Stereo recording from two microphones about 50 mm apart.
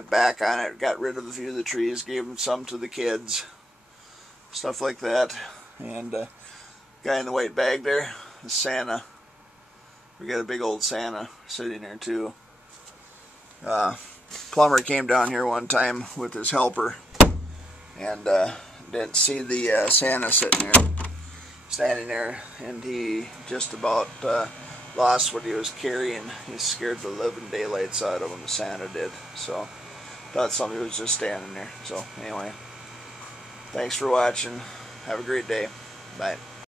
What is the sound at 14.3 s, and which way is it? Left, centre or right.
Speech, centre.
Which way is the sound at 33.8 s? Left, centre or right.
Centre.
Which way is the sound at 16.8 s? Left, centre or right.
Centre.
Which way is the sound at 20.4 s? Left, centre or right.
Left.